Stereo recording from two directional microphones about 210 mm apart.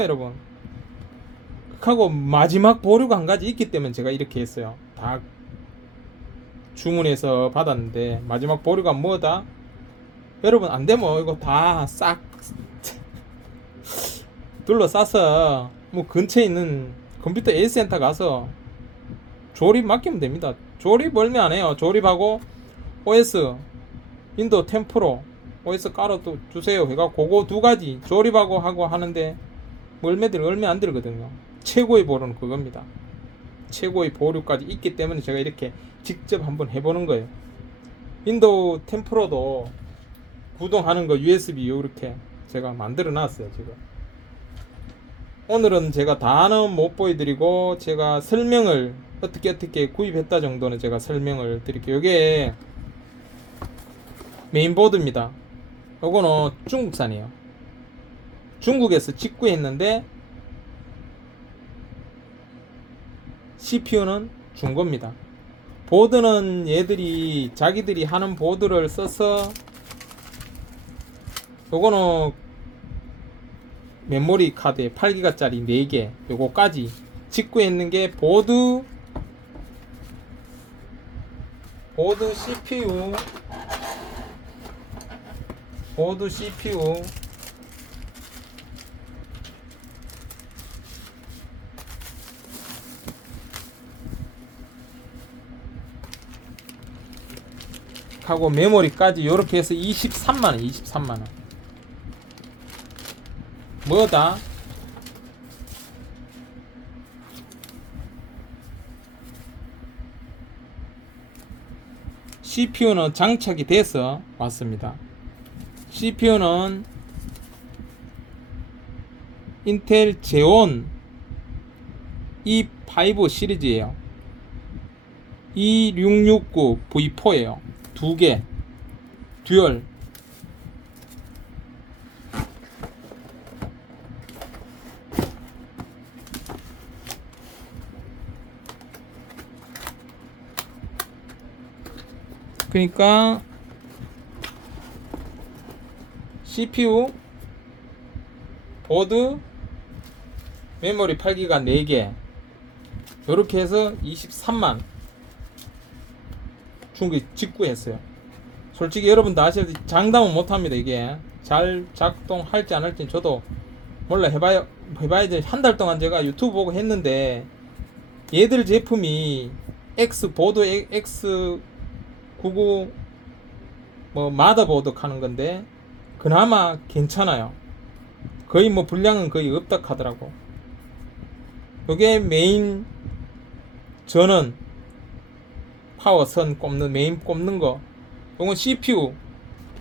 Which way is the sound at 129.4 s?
30° right (ahead or behind).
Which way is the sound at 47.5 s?
30° right (ahead or behind).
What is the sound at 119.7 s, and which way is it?
Speech, 35° right (ahead or behind).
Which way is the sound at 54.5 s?
30° right (ahead or behind).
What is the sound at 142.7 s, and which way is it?
Speech, 40° right (ahead or behind).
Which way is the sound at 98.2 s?
20° right (ahead or behind).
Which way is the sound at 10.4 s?
30° right (ahead or behind).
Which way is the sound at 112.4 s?
30° right (ahead or behind).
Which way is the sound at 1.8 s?
30° right (ahead or behind).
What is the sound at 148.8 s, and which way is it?
Speech, 25° right (ahead or behind).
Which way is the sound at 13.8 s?
30° right (ahead or behind).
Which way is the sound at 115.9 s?
30° right (ahead or behind).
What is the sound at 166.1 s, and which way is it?
Speech, 30° right (ahead or behind).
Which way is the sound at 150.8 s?
25° right (ahead or behind).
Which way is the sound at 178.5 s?
30° right (ahead or behind).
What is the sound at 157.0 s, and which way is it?
Speech, 25° right (ahead or behind).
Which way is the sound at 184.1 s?
25° right (ahead or behind).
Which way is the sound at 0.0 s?
35° right (ahead or behind).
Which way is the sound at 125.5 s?
35° right (ahead or behind).